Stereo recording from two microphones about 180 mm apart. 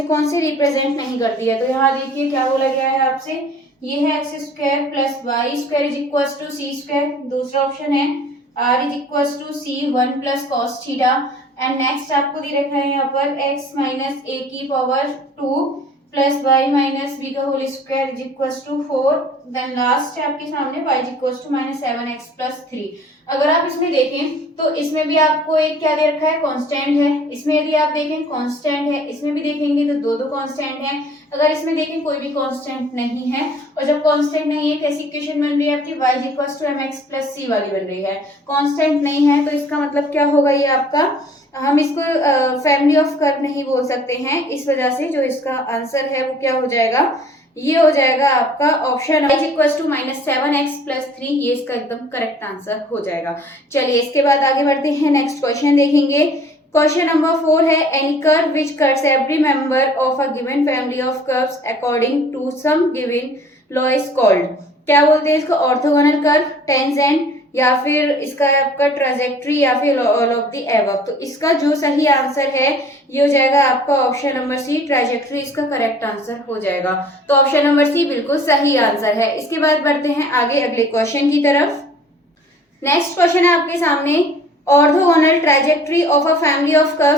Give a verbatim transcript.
कौन सी रिप्रेजेंट नहीं करती है। तो यहाँ देखिए क्या बोला गया है आपसे, ये है x square plus Y square is equal to C square. दूसरा ऑप्शन है are is equal to C one plus cos theta. And next आपको दे रखा है यहाँ पर एक्स माइनस ए की power two plus Y minus B का whole square is equal to four. Then last है आपके सामने Y is equal to minus seven x plus three. अगर आप इसमें देखें तो इसमें भी आपको एक क्या दे रखा है, कांस्टेंट है। इसमें यदि आप देखें कांस्टेंट है, इसमें भी देखेंगे तो दो दो कांस्टेंट हैं। अगर इसमें देखें कोई भी कांस्टेंट नहीं है, और जब कांस्टेंट नहीं है कैसी इक्वेशन बन रही है आपकी, y equal to M x plus सी वाली बन रही है। कांस्टेंट नहीं है तो इसका मतलब क्या होगा, ये आपका हम इसको फैमिली ऑफ कर्व नहीं बोल सकते हैं। इस वजह से जो इसका आंसर है वो क्या हो जाएगा, ये हो जाएगा आपका option y equal to minus seven x plus three. ये इसका एकदम करेक्ट आंसर हो जाएगा। चलिए इसके बाद आगे बढ़ते हैं, नेक्स्ट क्वेश्चन देखेंगे। क्वेश्चन नंबर फोर है any curve which cuts every member of a given family of curves according to some given law is called. क्या बोलते हैं इसको, ऑर्थोगोनल कर्व, टेंजेंट, या फिर इसका आपका ट्राजेक्ट्री, या फिर ऑल ऑफ द एबव। तो इसका जो सही आंसर है ये हो जाएगा आपका ऑप्शन नंबर सी, ट्राजेक्ट्री इसका करेक्ट आंसर हो जाएगा। तो ऑप्शन नंबर सी बिल्कुल सही आंसर है। इसके बाद बढ़ते हैं आगे अगले क्वेश्चन की तरफ। नेक्स्ट क्वेश्चन है आपके सामने, orthogonal trajectory of a family of curves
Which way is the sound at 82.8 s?
15° left (ahead or behind).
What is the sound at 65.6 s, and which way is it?
A woman's voice, 15° left (ahead or behind).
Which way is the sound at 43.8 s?
15° left (ahead or behind).